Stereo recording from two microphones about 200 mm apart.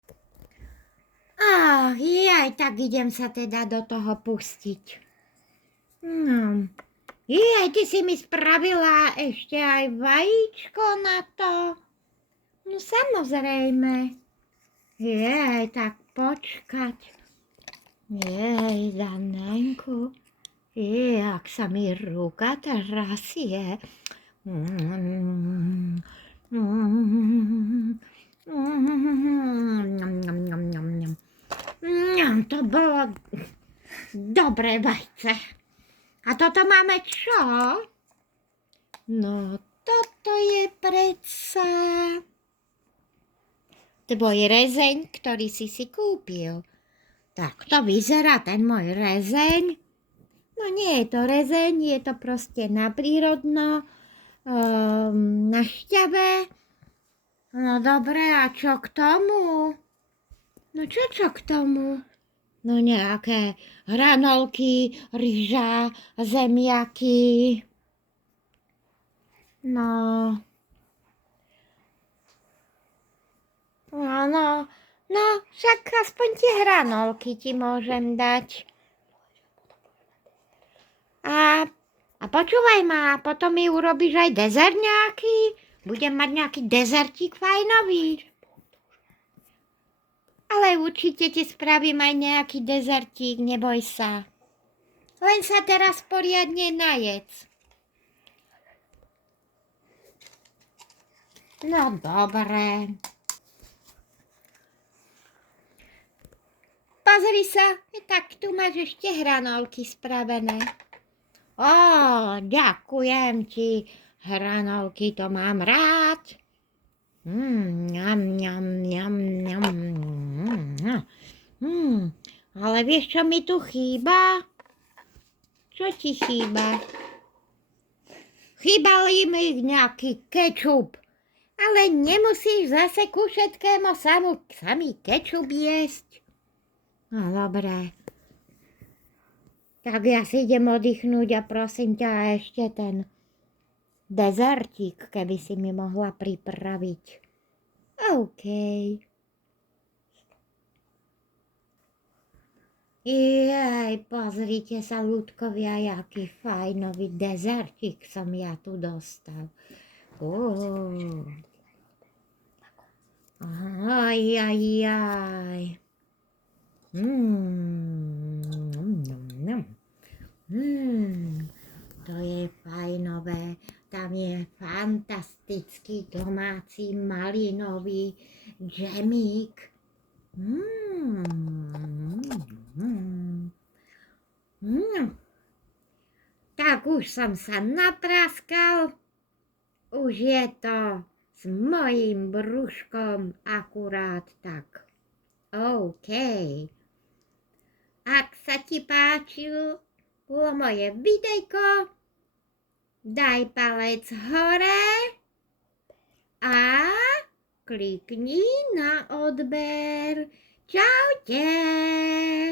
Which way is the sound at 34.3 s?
55° left (ahead or behind).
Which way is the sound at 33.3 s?
55° left (ahead or behind).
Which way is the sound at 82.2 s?
5° right (ahead or behind).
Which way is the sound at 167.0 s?
40° left (ahead or behind).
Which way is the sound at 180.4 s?
55° left (ahead or behind).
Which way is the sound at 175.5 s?
35° left (ahead or behind).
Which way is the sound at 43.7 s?
35° left (ahead or behind).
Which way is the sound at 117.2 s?
35° left (ahead or behind).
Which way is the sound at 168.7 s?
40° left (ahead or behind).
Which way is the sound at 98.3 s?
30° left (ahead or behind).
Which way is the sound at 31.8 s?
50° left (ahead or behind).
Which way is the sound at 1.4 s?
60° left (ahead or behind).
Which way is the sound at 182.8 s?
65° left (ahead or behind).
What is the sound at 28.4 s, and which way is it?
Humming, 45° left (ahead or behind).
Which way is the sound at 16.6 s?
40° left (ahead or behind).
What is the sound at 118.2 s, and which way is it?
A child's voice, 40° left (ahead or behind).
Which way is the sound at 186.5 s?
55° left (ahead or behind).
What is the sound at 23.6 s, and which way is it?
A woman's voice, 35° left (ahead or behind).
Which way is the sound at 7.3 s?
35° left (ahead or behind).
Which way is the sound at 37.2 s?
55° left (ahead or behind).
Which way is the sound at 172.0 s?
55° left (ahead or behind).